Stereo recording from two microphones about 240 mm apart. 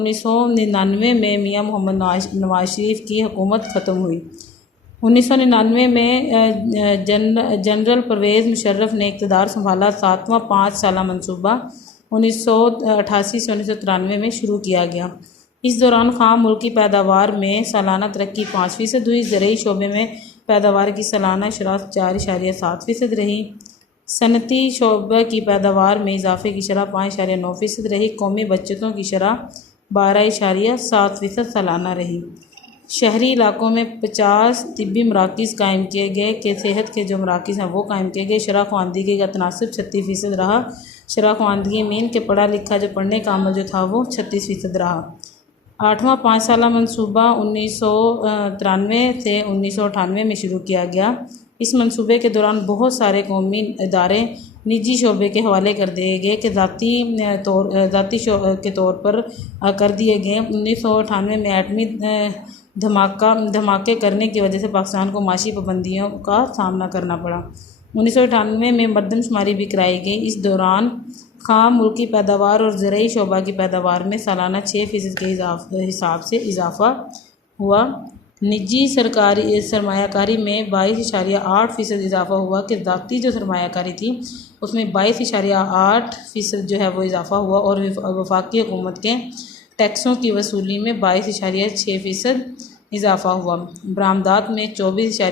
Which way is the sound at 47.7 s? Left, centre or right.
Left.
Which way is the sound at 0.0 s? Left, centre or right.
Left.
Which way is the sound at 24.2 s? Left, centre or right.
Left.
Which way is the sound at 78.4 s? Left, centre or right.
Centre.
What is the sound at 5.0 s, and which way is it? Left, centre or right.
Speech, left.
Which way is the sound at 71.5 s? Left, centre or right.
Left.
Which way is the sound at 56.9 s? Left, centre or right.
Left.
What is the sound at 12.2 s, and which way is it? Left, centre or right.
Speech, left.